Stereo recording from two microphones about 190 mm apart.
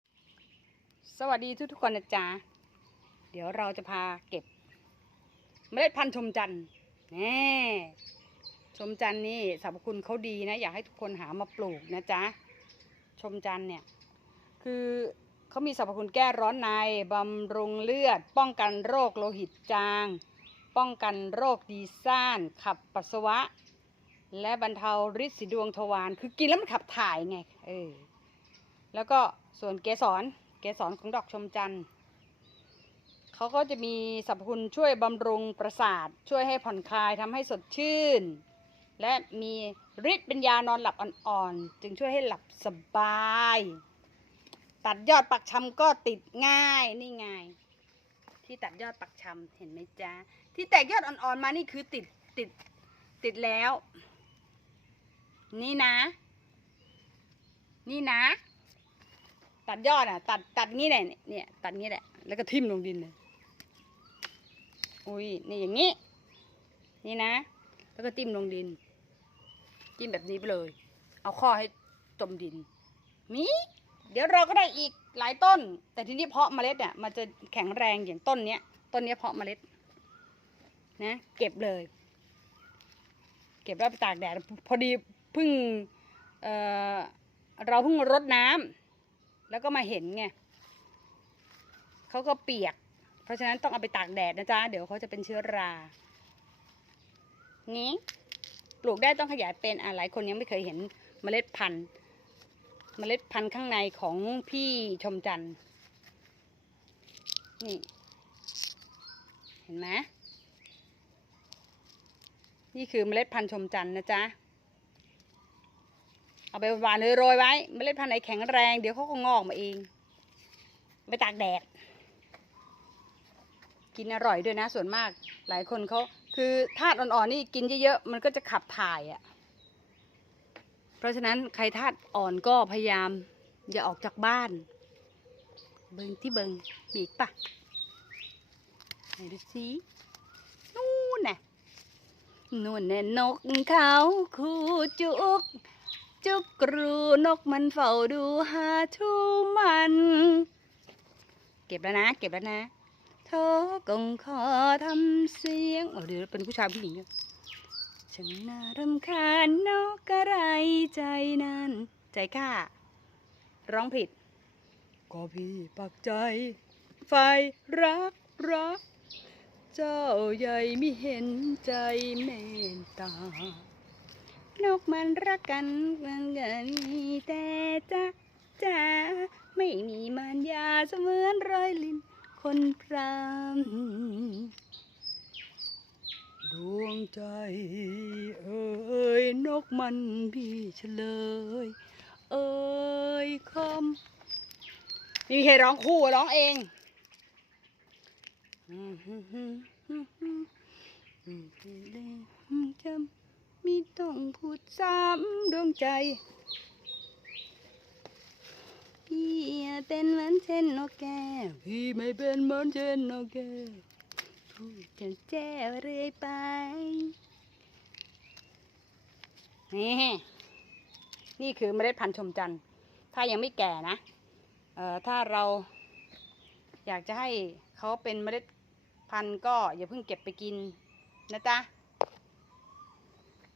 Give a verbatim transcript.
สวัสดีทุกทุกคนนะจ๊ะเดี๋ยวเราจะพาเก็บเมล็ดพันธุ์ชมจันทร์แน่ชมจันทร์นี่สรรพคุณเขาดีนะอยากให้ทุกคนหามาปลูกนะจ๊ะชมจันทร์เนี่ยคือเขามีสรรพคุณแก้ร้อนในบำรุงเลือดป้องกันโรคโลหิตจางป้องกันโรคดีซ่านขับปัสสาวะและบรรเทาฤทธิ์สีดวงทวารคือกินแล้วมันขับถ่ายไงเออแล้วก็ส่วนเกสรเกสรของดอกชมจันทร์เขาก็จะมีสรรพคุณช่วยบำรุงประสาทช่วยให้ผ่อนคลายทำให้สดชื่นและมีฤทธิ์เป็นยานอนหลับอ่อนๆจึงช่วยให้หลับสบายตัดยอดปักชำก็ติดง่ายนี่ไงที่ตัดยอดปักชำเห็นไหมจ๊ะที่แตกยอดอ่อนๆมานี่คือติดติดติดแล้วนี่นะนี่นะตัดยอดอ่ะตัดตัดงี้แหละเนี่ยตัดงี้แหละแล้วก็ทิ่มลงดินเลยอุ้ยนี่อย่างนี้นี่นะแล้วก็ทิ่มลงดินทิ่มแบบนี้ไปเลยเอาข้อให้จมดินมีเดี๋ยวเราก็ได้อีกหลายต้นแต่ทีนี้เพาะเมล็ดเนี่ยมันจะแข็งแรงอย่างต้นเนี้ยต้นเนี้ยเพาะเมล็ดนะเก็บเลยเก็บแล้วไปตากแดดพอดีเพิ่งเอ่อเราเพิ่งรดน้ำแล้วก็มาเห็นไงเขาก็เปียกเพราะฉะนั้นต้องเอาไปตากแดดนะจ๊ะเดี๋ยวเขาจะเป็นเชื้อรานี้ปลูกได้ต้องขยายเป็นอ่ะหลายคนยังไม่เคยเห็นเมล็ดพันธุ์เมล็ดพันธุ์ข้างในของพี่ชมจันทร์นี่เห็นไหมนี่คือเมล็ดพันธุ์ชมจันทร์นะจ๊ะเอาไปหวานเลยโรยไว้เมล็ดพันธุ์ไหนแข็งแรงเดี๋ยวเขาก็งอกมาเองไปตากแดดกินอร่อยด้วยนะส่วนมากหลายคนเขาคือธาตุอ่อนๆนี่กินเยอะๆมันก็จะขับถ่ายอ่ะเพราะฉะนั้นใครธาตุอ่อนก็พยายามอย่าออกจากบ้านเบิงที่เบิงมีอีกปะไหนดูสินู่นน่ะนู่นเนี่ยนกเขาคู่จุกจุกกรูนกมันเฝ้าดูหาชูมันเก็บแล้วนะเก็บแล้วนะโธ่กงขอทำเสียงเดี๋ยวเป็นผู้ชายผู้หญิงช่างน่ารำคาญนกอะไรใจนั่นใจข้าร้องผิดก็พี่ปักใจไฟรักรักเจ้าใหญ่ไม่เห็นใจเมตตานกมันรักกันมันก็มีแต่จ้าจ้าไม่มีมารยาเสมือนรอยลิ้นคนพรำดวงใจเอ้ยนกมันพี่เฉลยเอ้ยคำนี่ใครร้องคู่ร้องเองจำไม่ต้องพูดซ้ำดวงใจพี่เป็นเหมือนเช่นนกแก้วพี่ไม่เป็นเหมือนเช่นนกแก้วพูดกันแจ้วเรื่อยไปนี่นี่คือเมล็ดพันธุ์ชมจันทร์ถ้ายังไม่แก่นะเอ่อถ้าเราอยากจะให้เขาเป็นเมล็ดพันธุ์ก็อย่าเพิ่งเก็บไปกินนะจ๊ะ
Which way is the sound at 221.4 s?
10° left (ahead or behind).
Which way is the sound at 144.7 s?
5° left (ahead or behind).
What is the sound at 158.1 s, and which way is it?
Speech, 10° left (ahead or behind).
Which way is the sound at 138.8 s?
15° left (ahead or behind).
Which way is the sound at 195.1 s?
10° left (ahead or behind).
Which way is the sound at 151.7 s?
5° left (ahead or behind).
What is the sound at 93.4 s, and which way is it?
Speech, 10° left (ahead or behind).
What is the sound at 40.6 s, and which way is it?
A woman's voice, 5° left (ahead or behind).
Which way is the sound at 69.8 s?
10° left (ahead or behind).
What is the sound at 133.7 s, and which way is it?
Speech, 15° left (ahead or behind).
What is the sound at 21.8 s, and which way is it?
Speech, 25° left (ahead or behind).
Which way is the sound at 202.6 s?
10° left (ahead or behind).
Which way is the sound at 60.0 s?
10° left (ahead or behind).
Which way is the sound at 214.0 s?
20° left (ahead or behind).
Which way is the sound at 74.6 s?
30° left (ahead or behind).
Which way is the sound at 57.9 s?
5° right (ahead or behind).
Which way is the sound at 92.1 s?
10° left (ahead or behind).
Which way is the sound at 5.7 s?
Centre (ahead or behind).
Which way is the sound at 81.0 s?
5° left (ahead or behind).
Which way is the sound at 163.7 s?
10° left (ahead or behind).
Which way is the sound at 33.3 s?
10° left (ahead or behind).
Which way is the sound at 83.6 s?
10° left (ahead or behind).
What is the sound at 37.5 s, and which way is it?
Speech, 30° left (ahead or behind).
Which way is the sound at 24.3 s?
5° left (ahead or behind).